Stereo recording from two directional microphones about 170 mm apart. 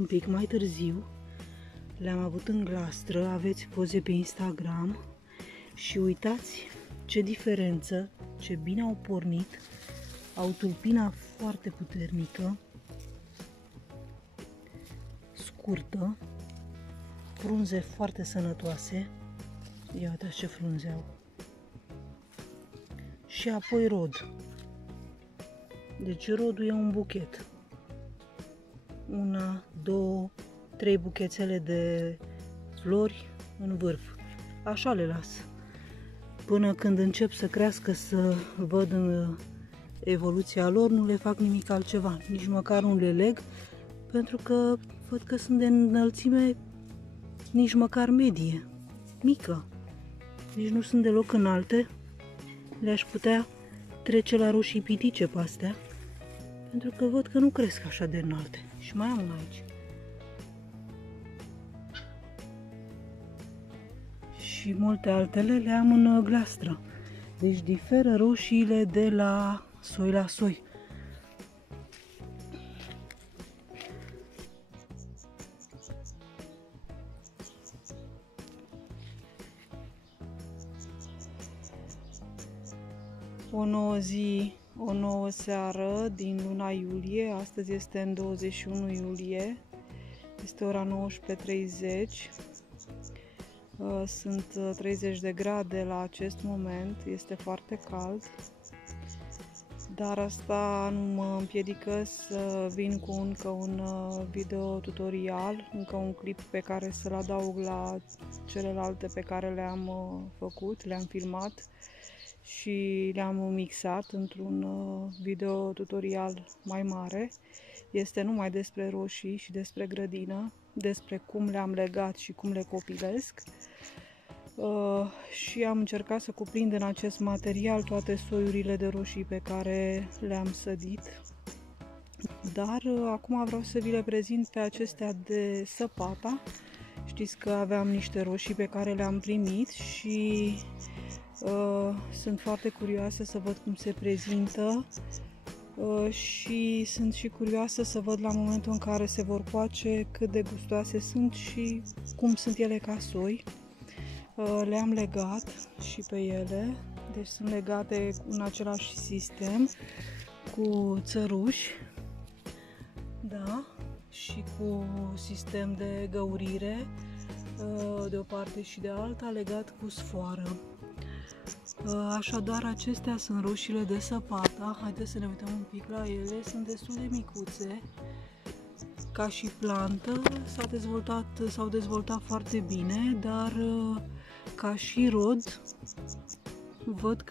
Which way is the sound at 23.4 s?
Centre (ahead or behind).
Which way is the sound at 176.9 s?
15° left (ahead or behind).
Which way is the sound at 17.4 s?
Centre (ahead or behind).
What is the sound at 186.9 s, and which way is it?
Speech, 5° right (ahead or behind).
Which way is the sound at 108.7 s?
10° left (ahead or behind).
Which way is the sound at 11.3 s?
5° right (ahead or behind).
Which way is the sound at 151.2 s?
Centre (ahead or behind).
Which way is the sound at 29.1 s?
Centre (ahead or behind).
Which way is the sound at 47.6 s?
15° left (ahead or behind).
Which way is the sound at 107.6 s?
10° left (ahead or behind).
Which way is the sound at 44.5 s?
15° left (ahead or behind).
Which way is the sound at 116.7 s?
10° left (ahead or behind).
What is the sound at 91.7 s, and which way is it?
Music, 5° left (ahead or behind).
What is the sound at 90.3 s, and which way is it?
Speech, 5° left (ahead or behind).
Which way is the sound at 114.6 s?
5° left (ahead or behind).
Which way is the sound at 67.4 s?
25° left (ahead or behind).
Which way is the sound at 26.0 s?
Centre (ahead or behind).